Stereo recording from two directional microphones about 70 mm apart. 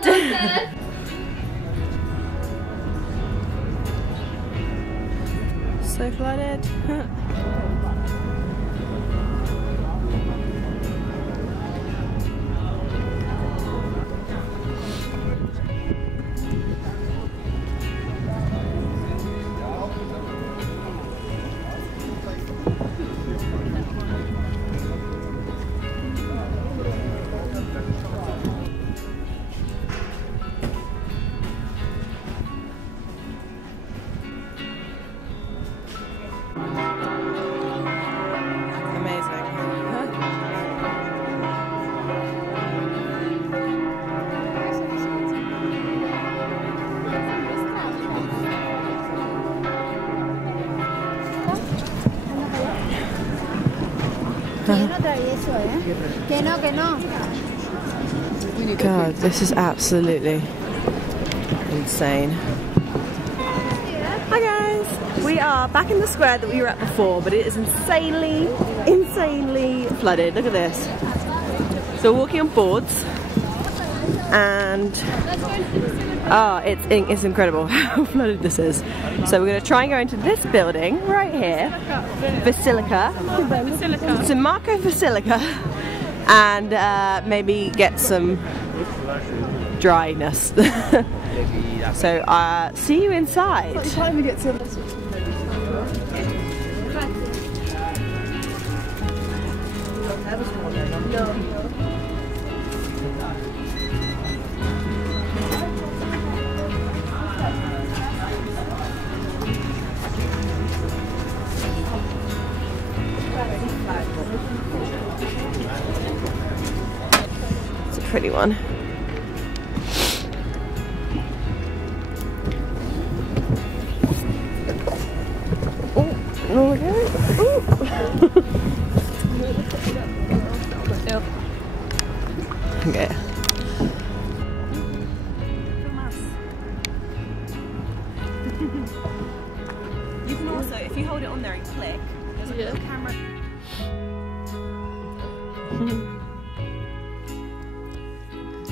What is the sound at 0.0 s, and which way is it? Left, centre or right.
Music, centre.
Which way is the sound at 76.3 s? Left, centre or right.
Centre.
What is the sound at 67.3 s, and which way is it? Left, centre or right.
Speech, centre.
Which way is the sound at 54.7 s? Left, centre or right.
Right.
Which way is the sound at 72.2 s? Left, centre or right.
Centre.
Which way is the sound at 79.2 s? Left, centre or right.
Centre.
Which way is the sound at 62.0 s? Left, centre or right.
Centre.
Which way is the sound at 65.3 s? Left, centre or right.
Right.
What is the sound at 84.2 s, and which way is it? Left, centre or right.
Speech, centre.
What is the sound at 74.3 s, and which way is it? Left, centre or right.
A woman's voice, right.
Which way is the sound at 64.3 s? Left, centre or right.
Centre.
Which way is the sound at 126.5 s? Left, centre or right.
Centre.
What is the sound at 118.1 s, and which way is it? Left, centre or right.
Speech, centre.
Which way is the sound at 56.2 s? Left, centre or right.
Right.